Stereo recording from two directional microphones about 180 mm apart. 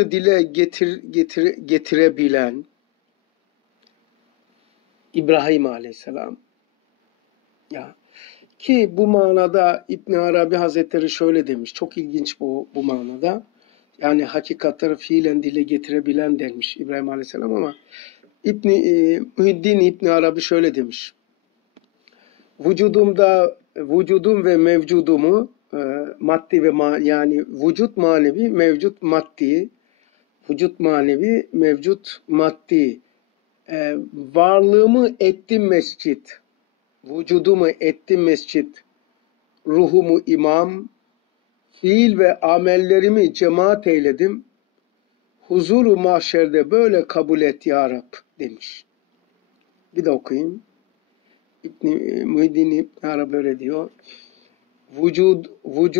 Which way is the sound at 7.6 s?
35° right (ahead or behind).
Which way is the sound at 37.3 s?
35° right (ahead or behind).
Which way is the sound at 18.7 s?
35° right (ahead or behind).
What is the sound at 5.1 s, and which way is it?
Speech, 35° right (ahead or behind).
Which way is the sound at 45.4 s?
30° right (ahead or behind).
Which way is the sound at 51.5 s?
30° right (ahead or behind).